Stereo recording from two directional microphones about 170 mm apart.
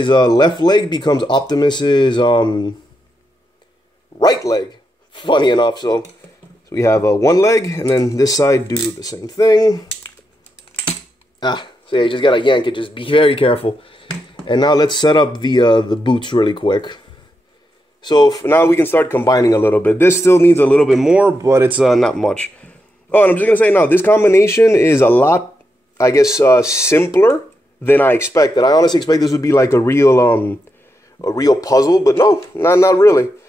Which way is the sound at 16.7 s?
25° left (ahead or behind).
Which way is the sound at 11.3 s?
25° left (ahead or behind).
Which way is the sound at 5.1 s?
30° left (ahead or behind).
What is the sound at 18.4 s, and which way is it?
Speech, 15° left (ahead or behind).